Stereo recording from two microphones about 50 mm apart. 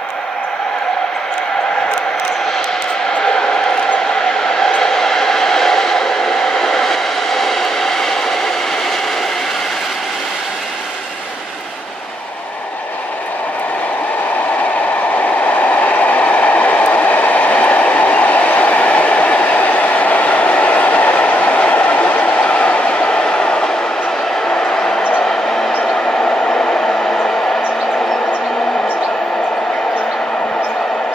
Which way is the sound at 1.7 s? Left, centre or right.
Centre.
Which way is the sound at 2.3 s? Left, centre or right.
Centre.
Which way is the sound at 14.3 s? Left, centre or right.
Left.